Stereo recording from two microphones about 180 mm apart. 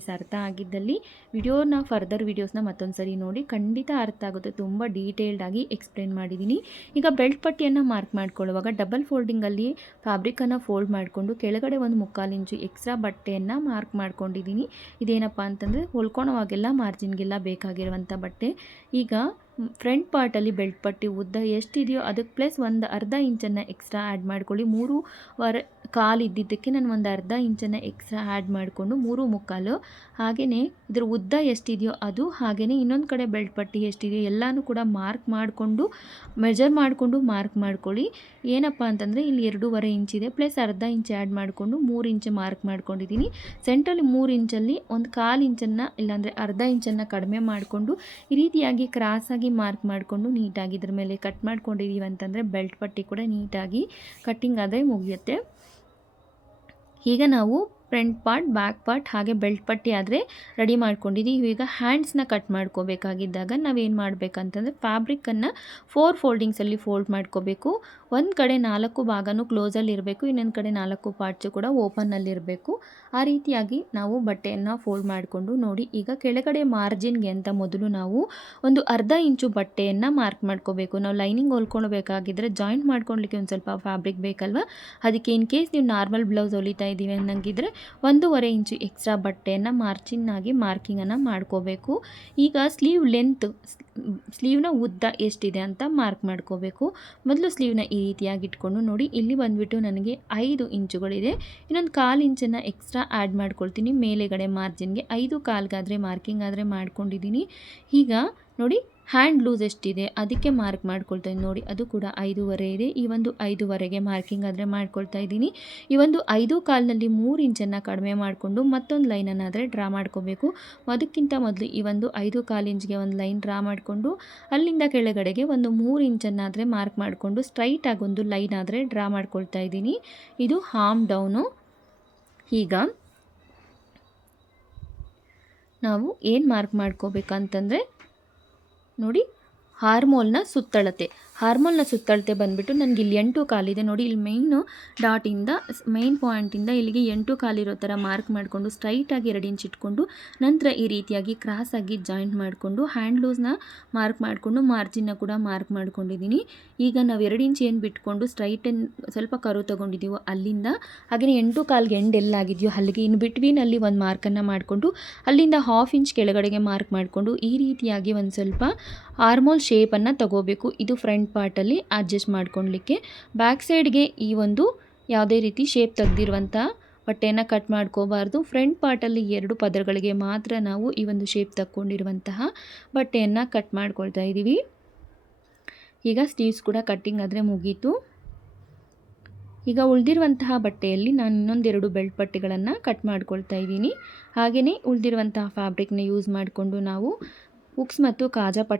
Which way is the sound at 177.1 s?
Centre (ahead or behind).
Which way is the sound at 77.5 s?
5° right (ahead or behind).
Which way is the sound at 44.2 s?
5° right (ahead or behind).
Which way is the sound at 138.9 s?
Centre (ahead or behind).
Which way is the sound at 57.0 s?
10° right (ahead or behind).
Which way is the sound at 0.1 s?
10° right (ahead or behind).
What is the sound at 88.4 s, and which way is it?
Speech, 5° right (ahead or behind).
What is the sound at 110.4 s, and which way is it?
Speech, centre (ahead or behind).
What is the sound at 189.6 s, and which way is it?
A woman's voice, 10° right (ahead or behind).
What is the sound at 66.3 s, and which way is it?
Speech, centre (ahead or behind).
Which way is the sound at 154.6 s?
5° right (ahead or behind).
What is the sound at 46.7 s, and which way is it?
A woman's voice, 25° right (ahead or behind).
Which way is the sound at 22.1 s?
10° right (ahead or behind).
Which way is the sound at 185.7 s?
5° right (ahead or behind).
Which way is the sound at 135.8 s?
5° right (ahead or behind).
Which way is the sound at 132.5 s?
10° right (ahead or behind).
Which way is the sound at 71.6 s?
15° right (ahead or behind).